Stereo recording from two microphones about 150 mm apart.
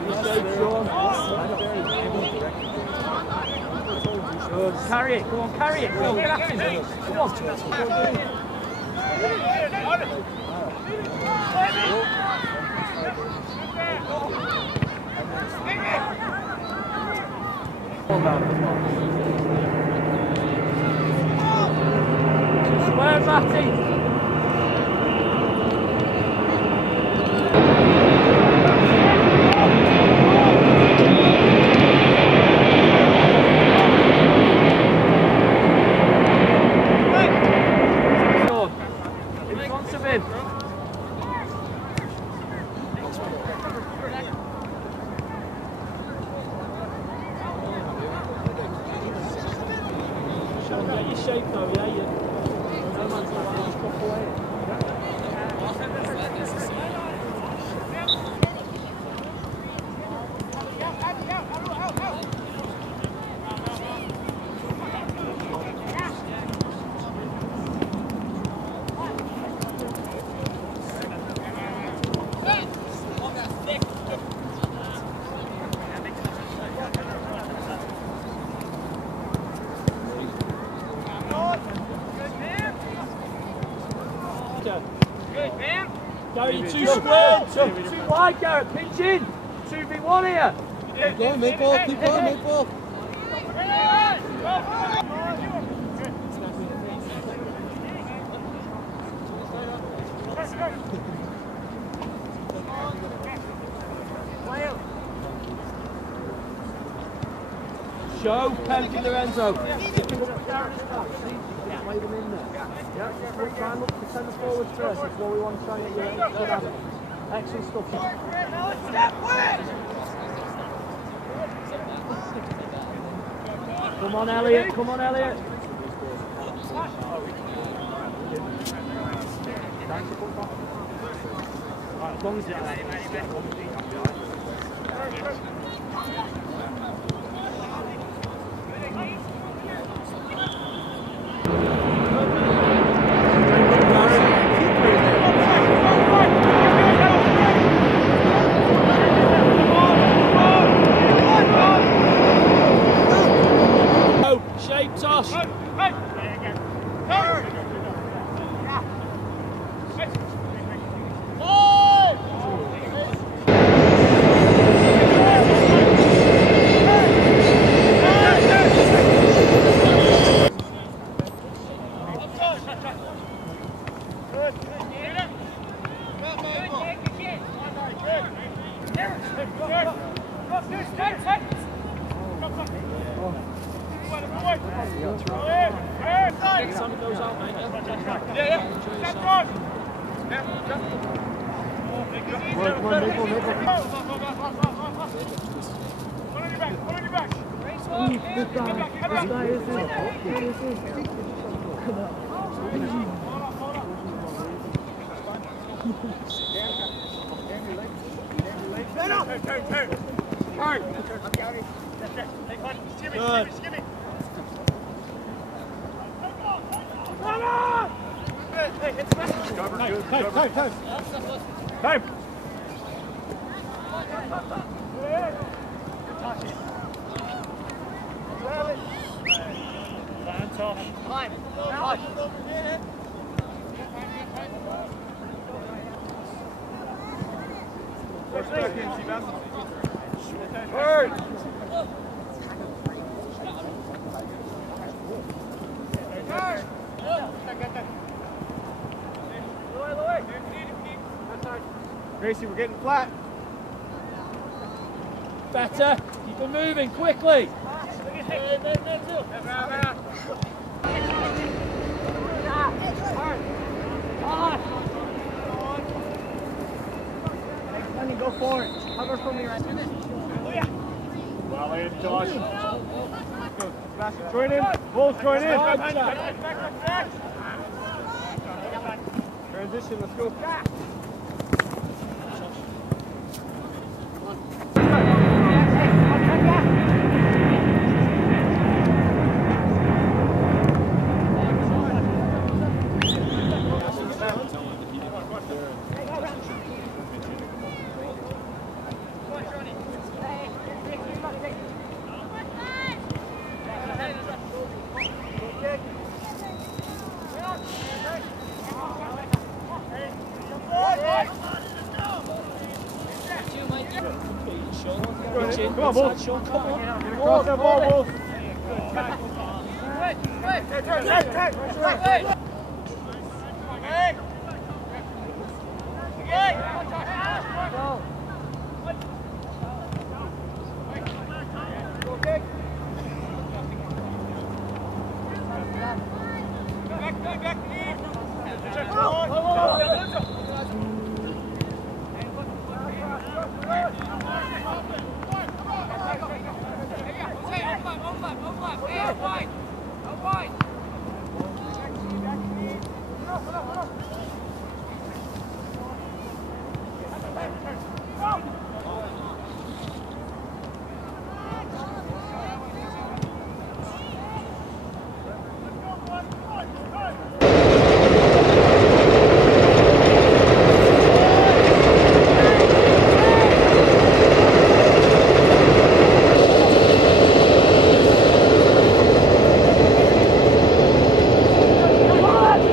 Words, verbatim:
Good. Carry it. Come on, carry it. Come on, get after him. Come on. Where's Matty? Shape though, yeah, you. No man's like that, pop away. Gary, you're too square, too, too wide, Garrett, pinch in, two v one here. Keep going, make ball, keep going, make ball. Show, penalty Lorenzo. Picking up Garrett as well. Play them in there. Yeah, we'll try and look to send the forward first. That's what we want to try and get you in. Good habit. Excellent stuff. Come on, Elliot. Come on, Elliot. Right, as long as Toss. Hey, hey. Sun goes out, mate. Yeah, yeah. Come on, Maple, Maple. Put on your back, put on your back. Ooh, good guy. This guy is it. Here it is. Come on. Hold on, hold on. No, no. Turn, turn, turn. Turn. That's it. Take one. Just give me, just give me, just give me. Come on! Hey, hit the rest. Cover, good. Time, time, time. Time. Hands off. Climb. Climb. Push back in, Sivan. Bird! Bird! Gracie, we're getting flat. Better. Keep it moving quickly. Go for it. Cover for me right now. Oh yeah. Well in, Josh. Join in. Bulls join in. Back, back, back, back, back. Transition, let's go. Back. Come on, Wolf. Come on. Cross that ball, Wolf. Wait, wait. Turn, turn, turn. Wait. Hey. Hey. Go. Okay. Back, back, back. Check.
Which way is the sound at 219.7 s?
40° left (ahead or behind).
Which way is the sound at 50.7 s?
30° right (ahead or behind).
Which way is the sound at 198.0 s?
10° right (ahead or behind).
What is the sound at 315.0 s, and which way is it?
Speech, 15° left (ahead or behind).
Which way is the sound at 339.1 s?
10° left (ahead or behind).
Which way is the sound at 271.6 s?
15° right (ahead or behind).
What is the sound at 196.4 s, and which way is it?
Boat, 15° left (ahead or behind).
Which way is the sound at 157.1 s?
5° left (ahead or behind).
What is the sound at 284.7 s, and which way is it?
Vehicle, 5° right (ahead or behind).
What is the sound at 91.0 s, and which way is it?
Speech, 20° left (ahead or behind).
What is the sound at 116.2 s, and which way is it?
Speech, 15° right (ahead or behind).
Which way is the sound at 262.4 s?
5° right (ahead or behind).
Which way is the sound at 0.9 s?
15° left (ahead or behind).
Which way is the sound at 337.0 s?
5° left (ahead or behind).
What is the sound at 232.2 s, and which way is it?
Speech, 30° left (ahead or behind).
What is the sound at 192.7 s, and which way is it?
Speech, 10° right (ahead or behind).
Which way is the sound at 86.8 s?
20° left (ahead or behind).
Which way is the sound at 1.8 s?
30° right (ahead or behind).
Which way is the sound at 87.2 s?
20° left (ahead or behind).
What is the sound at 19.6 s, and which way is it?
Vehicle, 45° right (ahead or behind).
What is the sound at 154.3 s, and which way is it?
Vehicle, 35° right (ahead or behind).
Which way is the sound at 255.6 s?
35° right (ahead or behind).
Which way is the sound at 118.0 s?
20° left (ahead or behind).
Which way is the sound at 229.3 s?
15° right (ahead or behind).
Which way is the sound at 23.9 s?
40° right (ahead or behind).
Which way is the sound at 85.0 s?
5° left (ahead or behind).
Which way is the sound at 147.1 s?
Centre (ahead or behind).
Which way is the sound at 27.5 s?
15° right (ahead or behind).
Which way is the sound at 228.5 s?
15° right (ahead or behind).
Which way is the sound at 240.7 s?
10° left (ahead or behind).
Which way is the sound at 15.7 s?
5° left (ahead or behind).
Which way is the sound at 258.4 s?
30° right (ahead or behind).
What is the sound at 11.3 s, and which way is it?
Speech, 30° right (ahead or behind).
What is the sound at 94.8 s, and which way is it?
Vehicle, 25° left (ahead or behind).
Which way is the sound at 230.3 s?
5° right (ahead or behind).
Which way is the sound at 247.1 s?
35° right (ahead or behind).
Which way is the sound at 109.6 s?
30° left (ahead or behind).